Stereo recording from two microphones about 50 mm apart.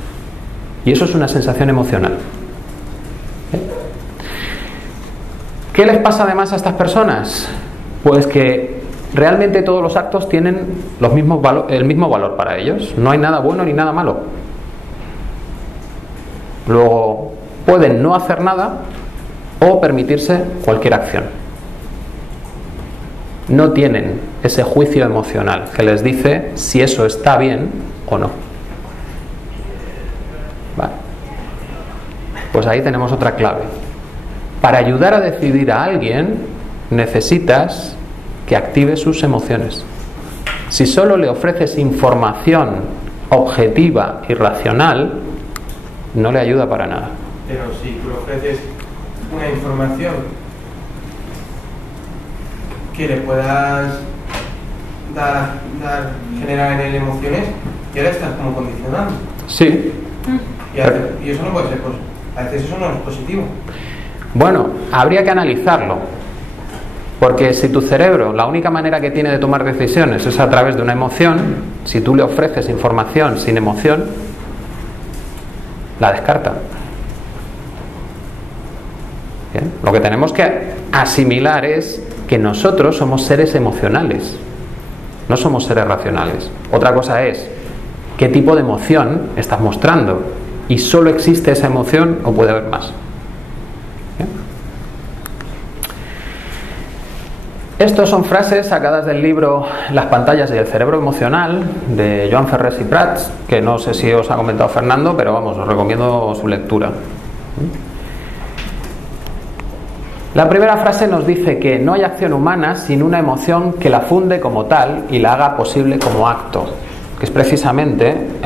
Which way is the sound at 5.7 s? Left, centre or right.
Right.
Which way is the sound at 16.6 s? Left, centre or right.
Right.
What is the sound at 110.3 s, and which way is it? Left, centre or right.
Speech, right.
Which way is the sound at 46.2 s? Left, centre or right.
Centre.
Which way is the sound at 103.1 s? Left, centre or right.
Centre.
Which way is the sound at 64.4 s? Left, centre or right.
Right.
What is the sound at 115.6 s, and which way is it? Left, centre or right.
Speech, right.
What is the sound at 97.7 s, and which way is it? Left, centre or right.
Speech, right.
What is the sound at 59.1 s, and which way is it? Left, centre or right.
Speech, right.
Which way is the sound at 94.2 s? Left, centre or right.
Right.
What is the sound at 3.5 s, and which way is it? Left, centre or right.
Speech, right.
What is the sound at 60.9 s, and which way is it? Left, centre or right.
A man's voice, centre.